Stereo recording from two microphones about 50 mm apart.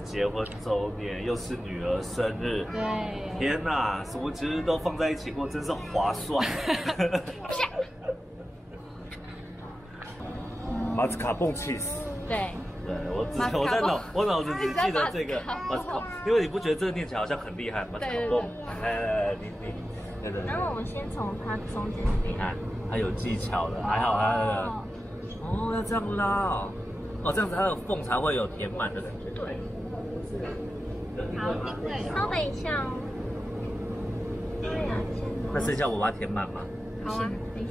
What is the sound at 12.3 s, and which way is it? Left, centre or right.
Speech, left.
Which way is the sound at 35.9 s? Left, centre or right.
Left.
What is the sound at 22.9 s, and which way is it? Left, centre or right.
A man's voice, centre.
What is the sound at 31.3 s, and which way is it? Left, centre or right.
Speech, centre.